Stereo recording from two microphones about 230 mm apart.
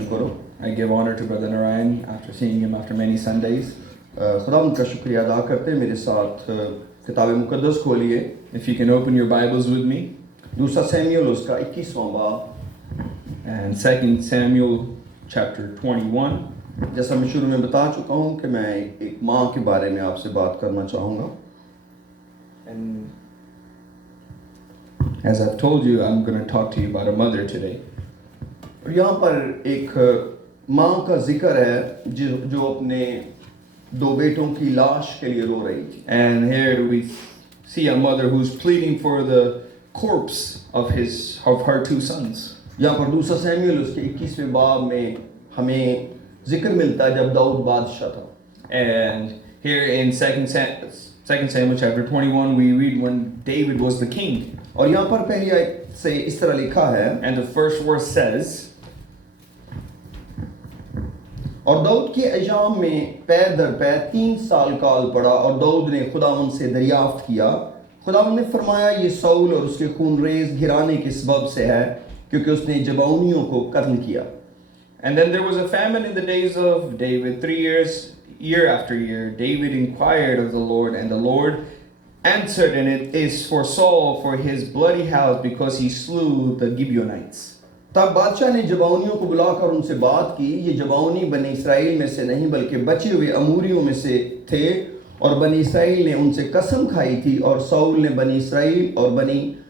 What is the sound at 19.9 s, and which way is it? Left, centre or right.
Speech, right.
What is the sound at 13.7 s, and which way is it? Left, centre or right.
A man's voice, right.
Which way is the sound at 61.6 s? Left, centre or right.
Right.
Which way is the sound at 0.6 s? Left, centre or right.
Right.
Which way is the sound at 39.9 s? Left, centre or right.
Right.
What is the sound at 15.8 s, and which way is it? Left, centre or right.
A man's voice, right.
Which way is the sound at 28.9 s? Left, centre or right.
Right.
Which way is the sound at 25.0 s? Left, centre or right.
Right.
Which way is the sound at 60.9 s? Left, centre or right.
Right.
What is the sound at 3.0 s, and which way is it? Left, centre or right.
A man's voice, right.